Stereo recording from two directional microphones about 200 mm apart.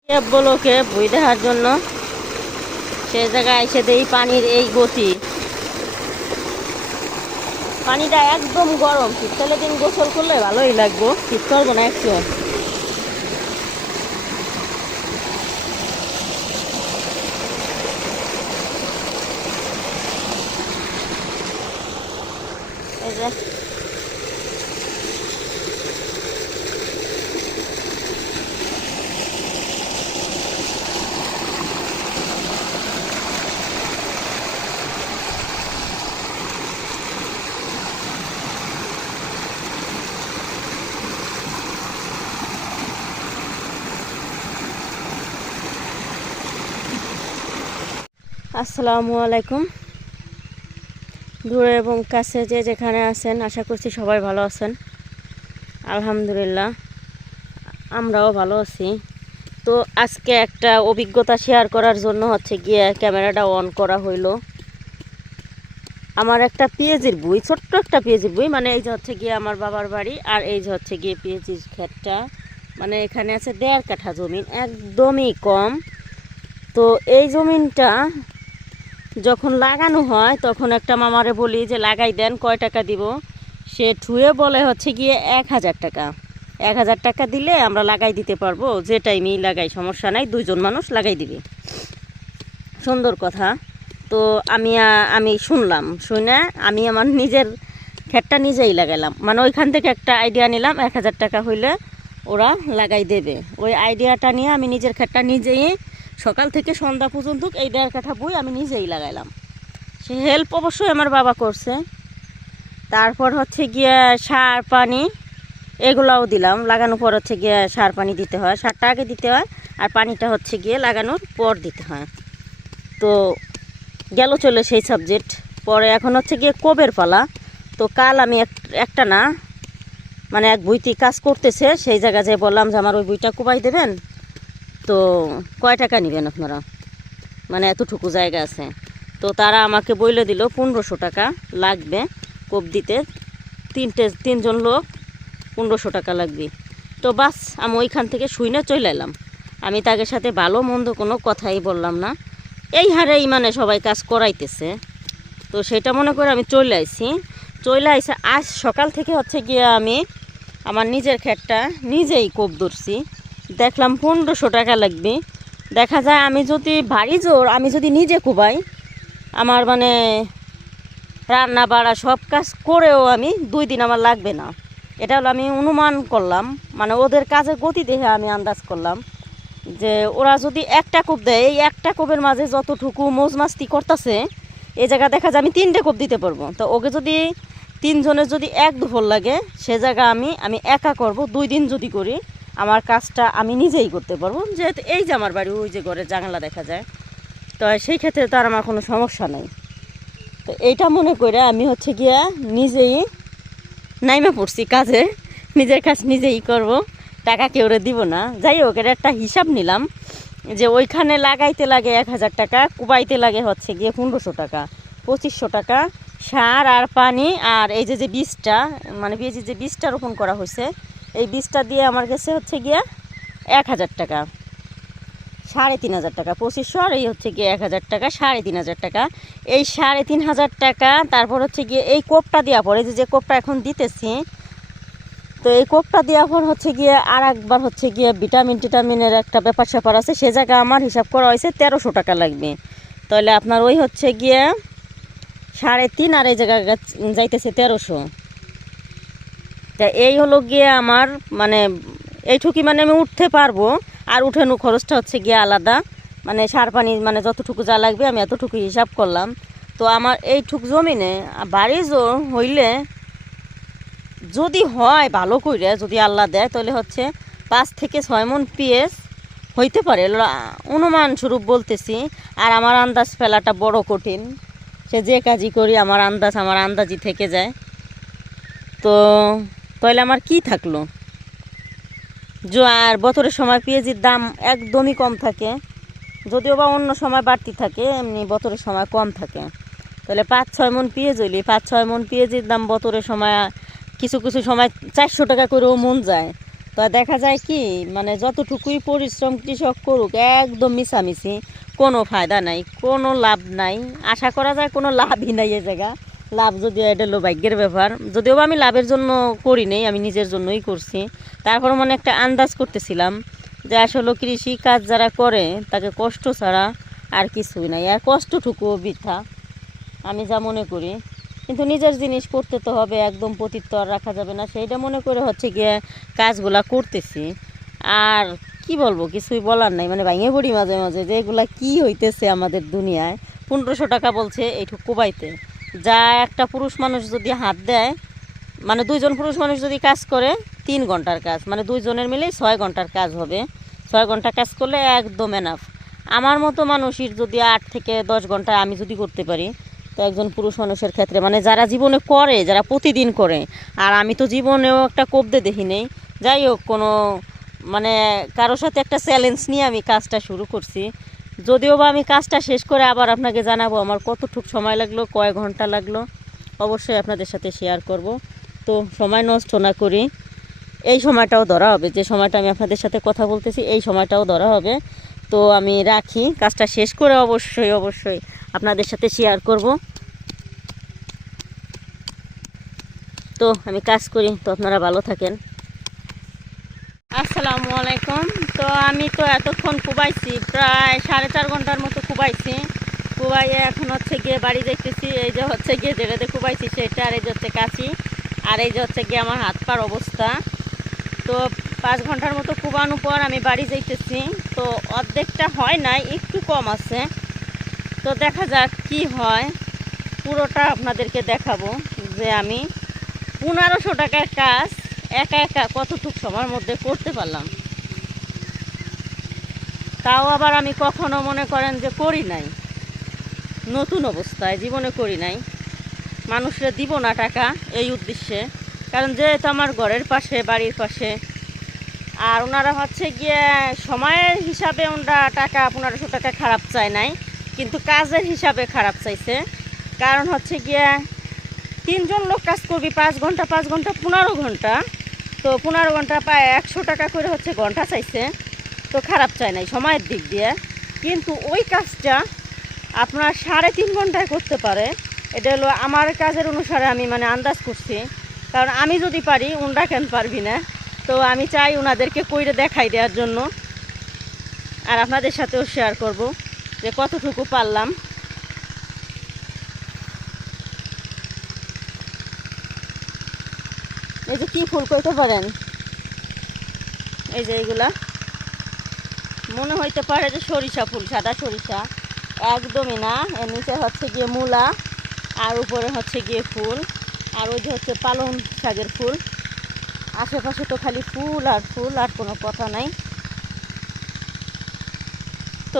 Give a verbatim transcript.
ক্যাবগুলোকে বই দেখার জন্য সে জায়গায় এসে দেই পানির এই গতি। পানিটা একদম গরম, শীতকালে দিন গোসল করলে ভালোই লাগবো, শীত করবো না একটু। এই যে আসসালামু আলাইকুম। দূরে এবং কাছে যে যেখানে আছেন আশা করছি সবাই ভালো আছেন। আলহামদুলিল্লাহ আমরাও ভালো আছি। তো আজকে একটা অভিজ্ঞতা শেয়ার করার জন্য হচ্ছে গিয়ে ক্যামেরাটা অন করা হইলো। আমার একটা পেঁয়াজির বই, ছোট্ট একটা পেঁয়াজির বই, মানে এই যে হচ্ছে গিয়ে আমার বাবার বাড়ি, আর এই যে হচ্ছে গিয়ে পেঁয়াজির ক্ষেতটা, মানে এখানে আছে দেড় কাঠা জমিন, একদমই কম। তো এই জমিনটা যখন লাগানো হয় তখন একটা মামারে বলি যে লাগাই দেন, কয় টাকা দিব? সে ঠুয়ে বলে হচ্ছে গিয়ে এক হাজার টাকা এক হাজার টাকা দিলে আমরা লাগাই দিতে পারবো, যে টাইমেই লাগাই সমস্যা নাই, দুইজন মানুষ লাগাই দিবে। সুন্দর কথা। তো আমি আমি শুনলাম, শুনে আমি আমার নিজের ক্ষেতটা নিজেই লাগাইলাম, মানে ওইখান থেকে একটা আইডিয়া নিলাম এক হাজার টাকা হইলে ওরা লাগাই দেবে। ওই আইডিয়াটা নিয়ে আমি নিজের ক্ষেতটা নিজেই সকাল থেকে সন্ধ্যা পর্যন্ত এই দেড় কাঠা বই আমি নিজেই লাগাইলাম। সে হেল্প অবশ্যই আমার বাবা করছে। তারপর হচ্ছে গিয়ে সার পানি এগুলাও দিলাম। লাগানোর পর হচ্ছে গিয়ে সার পানি দিতে হয়, সারটা আগে দিতে হয় আর পানিটা হচ্ছে গিয়ে লাগানোর পর দিতে হয়। তো গেল চলে সেই সাবজেক্ট। পরে এখন হচ্ছে গিয়ে কোবের পালা। তো কাল আমি একটা না মানে এক বইটি কাজ করতেছে, সেই জায়গায় যেয়ে বললাম যে আমার ওই বইটা কোবাই দেবেন, তো কয় টাকা নেবেন আপনারা, মানে এতটুকু জায়গা আছে। তো তারা আমাকে বলে দিল পনেরোশো টাকা লাগবে কোপ দিতে, তিনটে তিনজন লোক পনেরোশো টাকা লাগবে। তো বাস আমি ওইখান থেকে শুইনে চলে এলাম। আমি তাদের সাথে ভালো মন্দ কোনো কথাই বললাম না, এই হারেই মানে সবাই কাজ করাইতেছে। তো সেটা মনে করে আমি চলে আইছি। চলে আইসে আজ সকাল থেকে হচ্ছে গিয়ে আমি আমার নিজের ক্ষেতটা নিজেই কোপ ধরছি। দেখলাম পনেরোশো টাকা লাগবে। দেখা যায় আমি যদি ভারী জোর আমি যদি নিজে কোবাই, আমার মানে রান্না বাড়া সব কাজ করেও আমি দুই দিন আমার লাগবে না। এটা হলো আমি অনুমান করলাম, মানে ওদের কাজের গতি দেখে আমি আন্দাজ করলাম যে ওরা যদি একটা কোপ দেয়, এই একটা কোপের মাঝে যতটুকু মজমাস্তি করতেছে এই জায়গা দেখা যায় আমি তিনটে কোপ দিতে পারবো। তো ওকে যদি তিনজনের যদি এক দুপুর লাগে, সে জায়গা আমি আমি একা করব। দুই দিন যদি করি আমার কাজটা আমি নিজেই করতে পারবো, যেহেতু এই যে আমার বাড়ি ওই যে ঘরে জানালা দেখা যায়, তো সেই ক্ষেত্রে তো আর আমার কোনো সমস্যা নেই। তো এইটা মনে করে আমি হচ্ছে গিয়া নিজেই নাইমে পড়ছি কাজে, নিজের কাজ নিজেই করব, টাকা কেউ দিব না। যাই হোক, এটা একটা হিসাব নিলাম যে ওইখানে লাগাইতে লাগে এক হাজার টাকা, কুবাইতে লাগে হচ্ছে গিয়ে পনেরোশো টাকা, পঁচিশশো টাকা সার আর পানি, আর এই যে যে বীজটা মানে বীজের যে বীজটা রোপণ করা হয়েছে এই বীজটা দিয়ে আমার কাছে হচ্ছে গিয়া এক হাজার টাকা, সাড়ে তিন হাজার টাকা, পঁচিশশো আর এই হচ্ছে গিয়ে এক হাজার টাকা, সাড়ে তিন হাজার টাকা। এই সাড়ে তিন হাজার টাকা তারপর হচ্ছে গিয়ে এই কোপটা দেওয়ার পরে যে যে কোপটা এখন দিতেছি, তো এই কোপটা দেওয়ার পর হচ্ছে গিয়ে আর একবার হচ্ছে গিয়ে ভিটামিন টিটামিনের একটা ব্যাপার স্যাপার আছে, সে জায়গা আমার হিসাব করা হয়েছে তেরোশো টাকা লাগবে। তাহলে আপনার ওই হচ্ছে গিয়ে সাড়ে তিন আর এই জায়গা যাইতেছে তেরোশো, তা এই হলো গিয়ে আমার মানে এইটুকুই মানে আমি উঠতে পারবো, আর উঠানো খরচটা হচ্ছে গিয়ে আলাদা, মানে সার পানি মানে যতটুকু যা লাগবে আমি এতটুকু হিসাব করলাম। তো আমার এইটুক জমিনে বাড়ি হইলে যদি হয় ভালো করে, যদি আল্লাহ দেয় তাহলে হচ্ছে পাঁচ থেকে ছয় মন পেঁয়াজ হইতে পারে, অনুমান স্বরূপ বলতেছি। আর আমার আন্দাজ ফেলাটা বড় কঠিন, সে যে কাজই করি আমার আন্দাজ আমার আন্দাজই থেকে যায়। তো তাহলে আমার কি থাকলো, আর বছরের সময় পেঁয়াজের দাম একদমই কম থাকে, যদিও বা অন্য সময় বাড়তি থাকে, এমনি বছরের সময় কম থাকে। তাহলে পাঁচ ছয় মন পেঁয়াজ হইলে পাঁচ ছয় মন পেঁয়াজের দাম বছরের সময় কিছু কিছু সময় চারশো টাকা করেও মন যায়। তো দেখা যায় কি মানে যতটুকুই পরিশ্রম কৃষক করুক একদম মিশামিশি, কোনো ফায়দা নাই, কোনো লাভ নাই, আশা করা যায় কোনো লাভই নাই এ জায়গা। লাভ যদিও এটা হলো ভাগ্যের ব্যাপার, যদিও আমি লাভের জন্য করি নেই, আমি নিজের জন্যই করছি। তারপর মানে একটা আন্দাজ করতেছিলাম যে আসলে কৃষি কাজ যারা করে তাকে কষ্ট ছাড়া আর কিছুই নাই, আর কষ্টটুকুও বৃথা আমি যা মনে করি। কিন্তু নিজের জিনিস করতে তো হবে, একদম পতিত্ব আর রাখা যাবে না, সেইটা মনে করে হচ্ছে গিয়ে কাজগুলা করতেছি। আর কি বলবো, কিছুই বলার নাই, মানে ভাঙে পড়ি মাঝে মাঝে যে এগুলা কী হইতেছে আমাদের দুনিয়ায়। পনেরোশো টাকা বলছে এইটুকু কোবাইতে, যা একটা পুরুষ মানুষ যদি হাত দেয়, মানে দুইজন পুরুষ মানুষ যদি কাজ করে তিন ঘন্টার কাজ, মানে দুইজনের মিলেই ছয় ঘন্টার কাজ হবে। ছয় ঘন্টা কাজ করলে একদম এনাফ। আমার মতো মানুষের যদি আট থেকে দশ ঘন্টা আমি যদি করতে পারি, তো একজন পুরুষ মানুষের ক্ষেত্রে মানে যারা জীবনে করে, যারা প্রতিদিন করে, আর আমি তো জীবনেও একটা কবদে দেখি নেই। যাই হোক, কোনো মানে কারোর সাথে একটা চ্যালেঞ্জ নিয়ে আমি কাজটা শুরু করছি, যদিও বা আমি কাজটা শেষ করে আবার আপনাকে জানাবো আমার কতটুকু সময় লাগলো, কয় ঘন্টা লাগলো, অবশ্যই আপনাদের সাথে শেয়ার করব। তো সময় নষ্ট না করি, এই সময়টাও ধরা হবে, যে সময়টা আমি আপনাদের সাথে কথা বলতেছি এই সময়টাও ধরা হবে। তো আমি রাখি, কাজটা শেষ করে অবশ্যই অবশ্যই আপনাদের সাথে শেয়ার করব। তো আমি কাজ করি, তো আপনারা ভালো থাকেন। আসসালামু আলাইকুম। তো আমি তো এতক্ষণ কুবাইছি, প্রায় সাড়ে চার ঘন্টার মতো কুবাইছি। কুবাইয়ে এখন হচ্ছে গিয়ে বাড়ি দেখতেছি। এই যে হচ্ছে গিয়ে যেটাতে কুবাইছি সেটা, আর এই যে হচ্ছে কাছি, আর এই যে হচ্ছে গিয়ে আমার হাত পার অবস্থা। তো পাঁচ ঘন্টার মতো কুবানোর পর আমি বাড়ি যাইতেছি। তো অর্ধেকটা হয় নাই, একটু কম আছে। তো দেখা যাক কি হয়, পুরোটা আপনাদেরকে দেখাবো যে আমি পনেরোশো টাকার কাজ একা একা কতটুকু সময়ের মধ্যে করতে পারলাম। তাও আবার আমি কখনো মনে করেন যে করি নাই, নতুন অবস্থায় জীবনে করি নাই, মানুষরা দিব না টাকা এই উদ্দেশ্যে, কারণ যেহেতু আমার ঘরের পাশে, বাড়ির পাশে, আর ওনারা হচ্ছে গিয়ে সময়ের হিসাবে ওনারা টাকা পনেরোশো টাকা খারাপ চায় নাই, কিন্তু কাজের হিসাবে খারাপ চাইছে। কারণ হচ্ছে গিয়ে তিনজন লোক কাজ করবি পাঁচ ঘন্টা পাঁচ ঘন্টা পনেরো ঘন্টা, তো পনেরো ঘন্টা পায় একশো টাকা করে হচ্ছে ঘন্টা চাইছে। তো খারাপ চায় নাই সময়ের দিক দিয়ে, কিন্তু ওই কাজটা আপনার সাড়ে তিন ঘন্টায় করতে পারে। এটা হলো আমার কাজের অনুসারে আমি মানে আন্দাজ করছি, কারণ আমি যদি পারি ওনারা কেন পারবি না। তো আমি চাই ওনাদেরকে কইরে দেখাই দেওয়ার জন্য, আর আপনাদের সাথেও শেয়ার করব যে কতটুকু পারলাম। এই যে কি ফুল কইতে পারেন, এই যে এইগুলা মনে হইতে পারে যে সরিষা ফুল, সাদা সরিষা, একদমই না। এর নিচে হচ্ছে গিয়ে মূলা, আর উপরে হচ্ছে গিয়ে ফুল, আর ওই যে হচ্ছে পালং শাকের ফুল। আশেপাশে তো খালি ফুল আর ফুল, আর কোনো কথা নাই।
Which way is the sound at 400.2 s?
Centre (ahead or behind).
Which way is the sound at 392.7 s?
10° left (ahead or behind).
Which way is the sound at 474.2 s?
15° left (ahead or behind).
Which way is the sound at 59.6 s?
15° left (ahead or behind).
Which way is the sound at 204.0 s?
Centre (ahead or behind).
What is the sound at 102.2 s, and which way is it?
Speech, 30° right (ahead or behind).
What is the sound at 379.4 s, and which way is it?
Speech, 20° right (ahead or behind).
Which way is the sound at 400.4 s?
20° right (ahead or behind).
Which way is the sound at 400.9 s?
5° right (ahead or behind).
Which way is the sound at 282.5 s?
5° left (ahead or behind).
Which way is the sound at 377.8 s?
15° left (ahead or behind).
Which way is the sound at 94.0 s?
10° left (ahead or behind).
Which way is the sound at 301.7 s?
Centre (ahead or behind).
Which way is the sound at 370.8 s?
20° left (ahead or behind).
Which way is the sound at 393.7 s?
5° left (ahead or behind).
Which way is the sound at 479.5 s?
15° right (ahead or behind).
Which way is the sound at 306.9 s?
20° left (ahead or behind).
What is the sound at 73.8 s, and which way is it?
Speech, 10° right (ahead or behind).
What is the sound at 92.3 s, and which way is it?
Vehicle, 15° left (ahead or behind).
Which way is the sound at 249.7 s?
10° left (ahead or behind).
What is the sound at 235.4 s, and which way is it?
Speech, 10° left (ahead or behind).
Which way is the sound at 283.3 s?
10° left (ahead or behind).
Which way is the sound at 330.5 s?
15° left (ahead or behind).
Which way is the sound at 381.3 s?
15° left (ahead or behind).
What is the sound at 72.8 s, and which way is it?
Speech, 50° right (ahead or behind).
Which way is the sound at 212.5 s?
10° left (ahead or behind).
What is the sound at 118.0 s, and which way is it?
Speech, 10° left (ahead or behind).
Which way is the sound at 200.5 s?
25° left (ahead or behind).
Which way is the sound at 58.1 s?
25° left (ahead or behind).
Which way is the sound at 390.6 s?
Centre (ahead or behind).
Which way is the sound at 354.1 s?
Centre (ahead or behind).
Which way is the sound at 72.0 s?
30° right (ahead or behind).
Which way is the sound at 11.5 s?
30° left (ahead or behind).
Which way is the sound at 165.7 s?
Centre (ahead or behind).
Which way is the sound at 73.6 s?
25° right (ahead or behind).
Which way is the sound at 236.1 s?
15° left (ahead or behind).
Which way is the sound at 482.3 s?
5° left (ahead or behind).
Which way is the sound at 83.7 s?
20° right (ahead or behind).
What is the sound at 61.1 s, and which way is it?
Speech, 10° left (ahead or behind).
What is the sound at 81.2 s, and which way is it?
Speech, 10° left (ahead or behind).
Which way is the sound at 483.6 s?
15° right (ahead or behind).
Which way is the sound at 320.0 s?
25° left (ahead or behind).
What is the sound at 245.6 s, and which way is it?
Speech, 10° left (ahead or behind).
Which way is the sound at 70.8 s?
5° left (ahead or behind).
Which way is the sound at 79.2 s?
20° left (ahead or behind).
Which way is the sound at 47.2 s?
Centre (ahead or behind).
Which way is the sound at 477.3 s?
10° right (ahead or behind).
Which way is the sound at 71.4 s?
15° right (ahead or behind).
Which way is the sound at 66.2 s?
15° left (ahead or behind).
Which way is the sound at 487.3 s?
25° right (ahead or behind).